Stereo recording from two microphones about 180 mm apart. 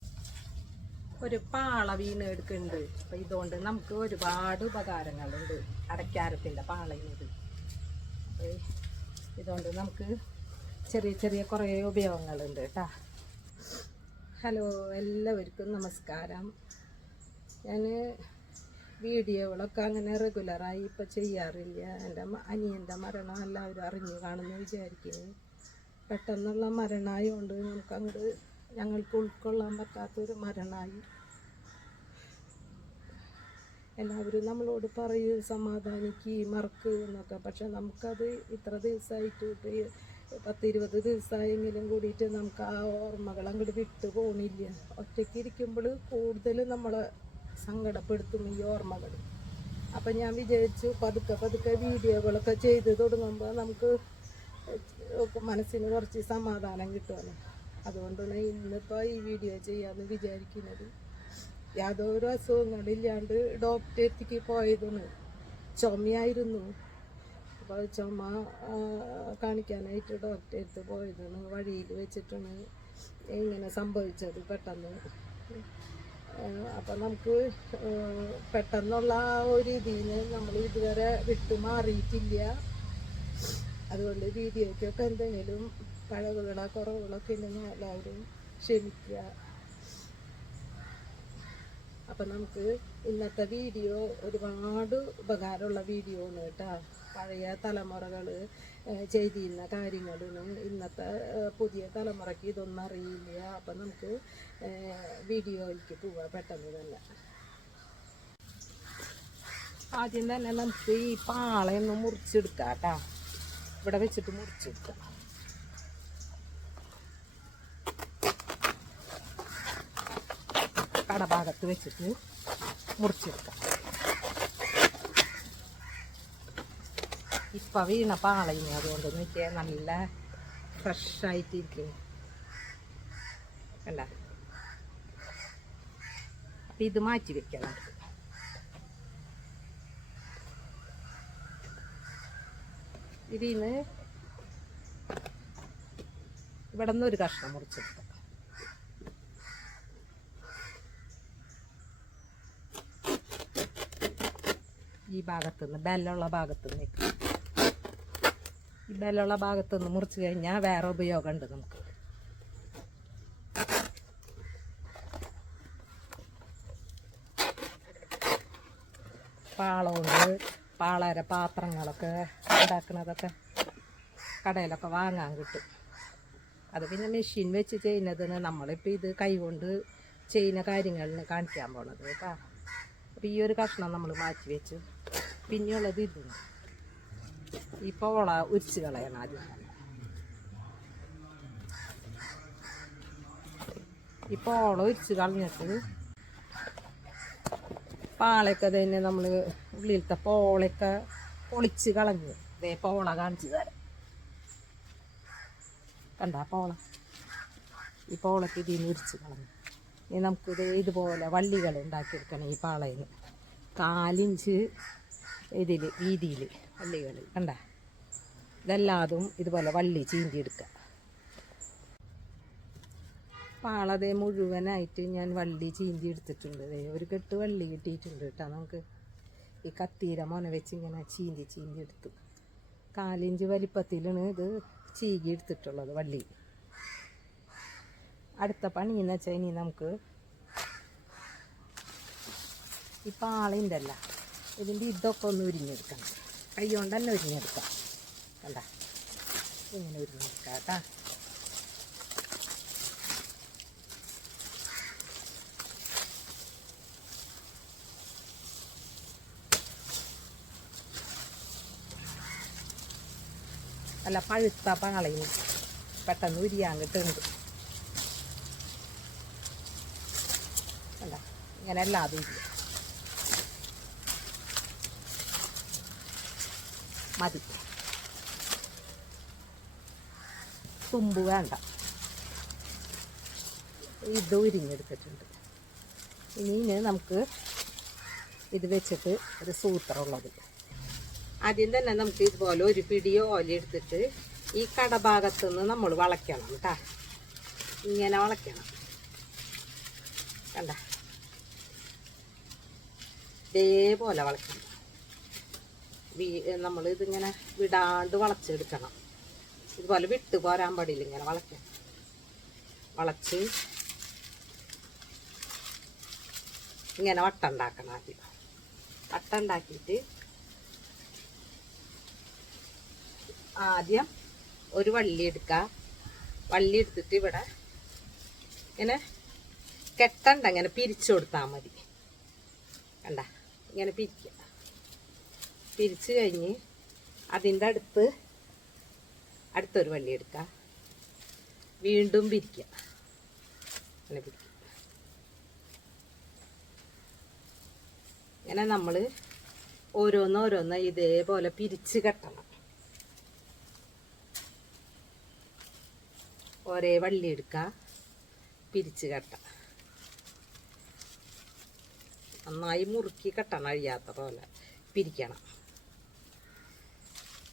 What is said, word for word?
ഒരു പാള വീണ് എടുക്കുന്നുണ്ട്. അപ്പം ഇതുകൊണ്ട് നമുക്ക് ഒരുപാട് ഉപകാരങ്ങളുണ്ട്. അടയ്ക്കാരത്തിൻ്റെ പാളയുന്നത് ഇതുകൊണ്ട് നമുക്ക് ചെറിയ ചെറിയ കുറേ ഉപയോഗങ്ങളുണ്ട് കേട്ടോ. ഹലോ, എല്ലാവർക്കും നമസ്കാരം. ഞാൻ വീഡിയോകളൊക്കെ അങ്ങനെ റെഗുലറായി ഇപ്പോൾ ചെയ്യാറില്ല. എൻ്റെ അനിയൻ്റെ മരണം എല്ലാവരും അറിഞ്ഞു കാണുമെന്ന് വിചാരിക്കുന്നു. പെട്ടെന്നുള്ള മരണമായതുകൊണ്ട് നമുക്ക് അങ്ങോട്ട് ഞങ്ങൾക്ക് ഉൾക്കൊള്ളാൻ പറ്റാത്തൊരു മരണമായി. എല്ലാവരും നമ്മളോട് പറയും സമാധാനിക്ക് മറക്ക് എന്നൊക്കെ. പക്ഷെ നമുക്കത് ഇത്ര ദിവസമായിട്ട് പത്തിരുപത് ദിവസമായെങ്കിലും കൂടിയിട്ട് നമുക്ക് ആ ഓർമ്മകൾ അങ്ങോട്ട് വിട്ടു പോണില്ല. ഒറ്റയ്ക്ക് ഇരിക്കുമ്പോൾ കൂടുതൽ നമ്മളെ സങ്കടപ്പെടുത്തും ഈ ഓർമ്മകൾ. അപ്പം ഞാൻ വിചാരിച്ചു പതുക്കെ പതുക്കെ വീഡിയോകളൊക്കെ ചെയ്ത് തുടങ്ങുമ്പോൾ നമുക്ക് മനസ്സിന് കുറച്ച് സമാധാനം കിട്ടുമല്ലോ. അതുകൊണ്ടാണ് ഇന്നിപ്പോൾ ഈ വീഡിയോ ചെയ്യാമെന്ന് വിചാരിക്കുന്നത്. യാതൊരു അസുഖങ്ങളില്ലാണ്ട് ഡോക്ടറെ എത്തിക്ക് പോയതാണ്. ചുമയായിരുന്നു. അപ്പോൾ ചുമ കാണിക്കാനായിട്ട് ഡോക്ടറെ അടുത്ത് പോയതാണ്. വഴിയിൽ വെച്ചിട്ടാണ് ഇങ്ങനെ സംഭവിച്ചത് പെട്ടെന്ന്. അപ്പം നമുക്ക് പെട്ടെന്നുള്ള ആ ഒരു ഇതിന് നമ്മൾ ഇതുവരെ വിട്ടു മാറിയിട്ടില്ല. അതുകൊണ്ട് വീഡിയോയ്ക്കൊക്കെ എന്തെങ്കിലും പഴവുകളോ കുറവുകളൊക്കെ ഉണ്ടെങ്കിൽ എല്ലാവരും ക്ഷമിക്കുക. അപ്പം നമുക്ക് ഇന്നത്തെ വീഡിയോ ഒരുപാട് ഉപകാരമുള്ള വീഡിയോ ആണ് കേട്ടോ. പഴയ തലമുറകൾ ചെയ്തിരുന്ന കാര്യങ്ങളും ഇന്നത്തെ പുതിയ തലമുറയ്ക്ക് ഇതൊന്നും അറിയില്ല. അപ്പം നമുക്ക് വീഡിയോയിലേക്ക് പോവാം പെട്ടെന്ന് തന്നെ. ആദ്യം തന്നെ നമുക്ക് ഈ പാളയൊന്ന് മുറിച്ചെടുക്കാം കേട്ടോ. ഇവിടെ വെച്ചിട്ട് മുറിച്ചെടുക്കാം. കടഭാഗത്ത് വെച്ചിട്ട് മുറിച്ചെടുക്കാം. ഇപ്പം വീണ പാളയിന് അതുകൊണ്ട് നോക്കിയാൽ നല്ല ഫ്രഷായിട്ടിരിക്കും കണ്ട. അപ്പം ഇത് മാറ്റി വെക്കാം. ഇതിന്ന് ഇവിടെ നിന്ന് ഒരു കഷ്ണം മുറിച്ചെടുക്കാം. ഈ ഭാഗത്തുനിന്ന് ബെല്ലുള്ള ഭാഗത്തുനിന്ന് ഈ ബെല്ലുള്ള ഭാഗത്തുനിന്ന് മുറിച്ച് കഴിഞ്ഞാൽ വേറെ ഉപയോഗമുണ്ട് നമുക്ക്. പാളമുണ്ട്. പാളര പാത്രങ്ങളൊക്കെ ഉണ്ടാക്കുന്നതൊക്കെ കടയിലൊക്കെ വാങ്ങാൻ കിട്ടും. അത് പിന്നെ മെഷീൻ വെച്ച് ചെയ്യുന്നതിന് നമ്മളിപ്പോൾ ഇത് കൈകൊണ്ട് ചെയ്യുന്ന കാര്യങ്ങളിന് കാണിക്കാൻ പോണത് കേട്ടോ. അപ്പം ഈ ഒരു കഷ്ണം നമ്മൾ മാറ്റി വെച്ച് പിന്നെയുള്ളത് ഇത് ഈ പോള ഉരിച്ച് കളയണം ആദ്യം. ഈ പോള ഒരിച്ച് കളഞ്ഞിട്ട് പാളയൊക്കെ തന്നെ നമ്മൾ ഉള്ളിലത്തെ പോളയൊക്കെ പൊളിച്ച് കളഞ്ഞു. ഇതേ പോള കാണിച്ചു തരാം. കണ്ട പോള, ഈ പോളയ്ക്ക് ഇതിന് ഉരിച്ച് കളഞ്ഞു. ഇനി നമുക്കിത് ഇതുപോലെ വള്ളികൾ ഉണ്ടാക്കിയെടുക്കണം. ഈ പാളയിൽ കാലിഞ്ച് ഇതിൽ വീതിയിൽ വള്ളികൾ കണ്ട, ഇതെല്ലാതും ഇതുപോലെ വള്ളി ചീന്തിയെടുക്കുക. പാളതേ മുഴുവനായിട്ട് ഞാൻ വള്ളി ചീന്തി എടുത്തിട്ടുണ്ട്. ഒരു കെട്ട് വള്ളി കിട്ടിയിട്ടുണ്ട് കേട്ടോ. നമുക്ക് ഈ കത്തീര മൊന വെച്ച് ഇങ്ങനെ ചീന്തി ചീന്തി എടുത്തു. കാലിഞ്ച് വലിപ്പത്തിലാണ് ഇത് ചീകി എടുത്തിട്ടുള്ളത് വള്ളി. അടുത്ത പണി എന്ന് വെച്ചാൽ ഇനി നമുക്ക് ഈ പാളിൻ്റെ അല്ല ഇതിൻ്റെ ഇതൊക്കെ ഒന്ന് ഉരിഞ്ഞെടുക്കണം. കൈ കൊണ്ട് തന്നെ ഉരിഞ്ഞെടുക്കാം. കണ്ട, ഇങ്ങനെ ഉരിഞ്ഞെടുക്കാം കേട്ടോ. അല്ല പഴുത്ത പാളയും പെട്ടെന്ന് ഉരിയാൻ കിട്ടുന്നുണ്ട്. അല്ല ഇങ്ങനെ എല്ലാതും മതി. തുമ്പ് വേണ്ട. ഇത് ഉരിഞ്ഞെടുത്തിട്ടുണ്ട്. ഇനി നമുക്ക് ഇത് വെച്ചിട്ട് ഒരു സൂത്രമുള്ളത്. ആദ്യം തന്നെ നമുക്ക് ഇതുപോലെ ഒരു പിടി ഓല എടുത്തിട്ട് ഈ കടഭാഗത്തു നിന്ന് നമ്മൾ വളയ്ക്കണം കേട്ടോ. ഇങ്ങനെ വളയ്ക്കണം. കണ്ട, ഇതേപോലെ വളയ്ക്കണം. വീ നമ്മൾ ഇതിങ്ങനെ വിടാണ്ട് വളച്ചെടുക്കണം. ഇതുപോലെ വിട്ട് പോരാൻ പാടില്ല. ഇങ്ങനെ വളയ്ക്കണം. വളച്ച് ഇങ്ങനെ വട്ടം ഉണ്ടാക്കണം. ആദ്യം വട്ടം ഉണ്ടാക്കിയിട്ട് ആദ്യം ഒരു വള്ളി എടുക്കുക. വള്ളി എടുത്തിട്ട് ഇവിടെ ഇങ്ങനെ കെട്ടണ്ട, ഇങ്ങനെ പിരിച്ചു കൊടുത്താൽ മതി. കണ്ട, ഇങ്ങനെ പിരിക്കുക. പിരിച്ച് കഴിഞ്ഞ് അതിൻ്റെ അടുത്ത് അടുത്തൊരു വള്ളി എടുക്കുക. വീണ്ടും പിരിക്കുക. ഇങ്ങനെ പിരിക്കുക. ഇങ്ങനെ നമ്മൾ ഓരോന്നോരോന്ന് ഇതേപോലെ പിരിച്ച് കെട്ടണം. ഒരേ വള്ളി എടുക്കുക, പിരിച്ച് കെട്ട. നന്നായി മുറുക്കി കെട്ടണം. അഴിയാത്ത പോലെ പിരിക്കണം.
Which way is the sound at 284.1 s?
15° right (ahead or behind).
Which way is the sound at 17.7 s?
20° left (ahead or behind).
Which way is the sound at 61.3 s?
15° left (ahead or behind).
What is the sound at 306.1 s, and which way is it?
Speech, 5° left (ahead or behind).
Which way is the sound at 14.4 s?
15° left (ahead or behind).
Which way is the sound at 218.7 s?
10° right (ahead or behind).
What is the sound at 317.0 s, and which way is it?
Speech, centre (ahead or behind).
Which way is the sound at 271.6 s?
15° right (ahead or behind).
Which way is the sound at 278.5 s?
5° right (ahead or behind).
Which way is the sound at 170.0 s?
Centre (ahead or behind).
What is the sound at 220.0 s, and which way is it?
Speech, 15° left (ahead or behind).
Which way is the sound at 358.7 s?
Centre (ahead or behind).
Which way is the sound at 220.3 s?
10° right (ahead or behind).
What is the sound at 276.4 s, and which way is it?
Boat, centre (ahead or behind).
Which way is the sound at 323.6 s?
15° left (ahead or behind).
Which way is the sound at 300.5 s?
5° left (ahead or behind).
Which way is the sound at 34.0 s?
15° left (ahead or behind).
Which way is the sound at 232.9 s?
15° right (ahead or behind).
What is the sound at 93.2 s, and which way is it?
Speech, 20° left (ahead or behind).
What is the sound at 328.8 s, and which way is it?
A woman's voice, centre (ahead or behind).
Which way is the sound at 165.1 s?
Centre (ahead or behind).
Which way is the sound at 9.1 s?
Centre (ahead or behind).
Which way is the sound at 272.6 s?
20° right (ahead or behind).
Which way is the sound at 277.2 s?
10° right (ahead or behind).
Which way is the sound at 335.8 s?
5° left (ahead or behind).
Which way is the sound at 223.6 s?
15° right (ahead or behind).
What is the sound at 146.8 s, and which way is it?
Speech, 10° right (ahead or behind).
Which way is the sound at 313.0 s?
Centre (ahead or behind).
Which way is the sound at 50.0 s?
15° left (ahead or behind).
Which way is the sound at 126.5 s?
Centre (ahead or behind).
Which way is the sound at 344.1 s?
5° left (ahead or behind).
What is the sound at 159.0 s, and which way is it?
Speech, 10° right (ahead or behind).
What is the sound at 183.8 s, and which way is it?
Speech, 5° right (ahead or behind).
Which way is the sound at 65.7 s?
15° left (ahead or behind).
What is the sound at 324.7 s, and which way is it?
A woman's voice, 5° left (ahead or behind).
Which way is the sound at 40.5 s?
15° left (ahead or behind).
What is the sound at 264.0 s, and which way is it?
Speech, 10° right (ahead or behind).